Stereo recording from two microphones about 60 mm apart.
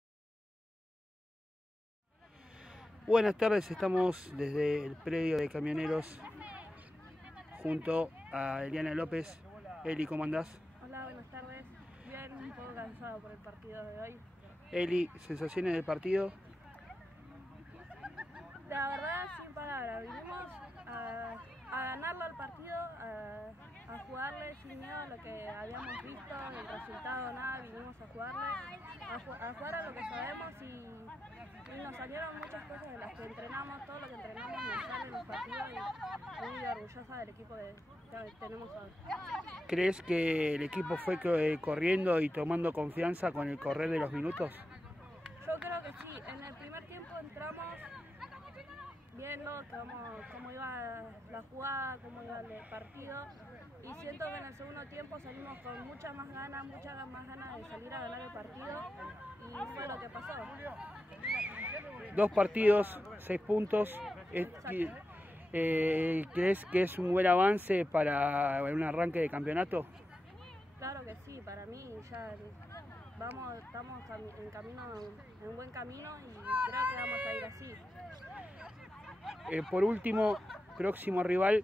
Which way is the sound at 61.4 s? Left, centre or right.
Right.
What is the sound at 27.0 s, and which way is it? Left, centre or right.
Speech, right.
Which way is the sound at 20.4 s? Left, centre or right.
Right.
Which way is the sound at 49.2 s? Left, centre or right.
Right.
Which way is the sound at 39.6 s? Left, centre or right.
Centre.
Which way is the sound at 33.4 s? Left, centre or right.
Right.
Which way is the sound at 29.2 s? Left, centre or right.
Right.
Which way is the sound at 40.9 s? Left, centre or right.
Right.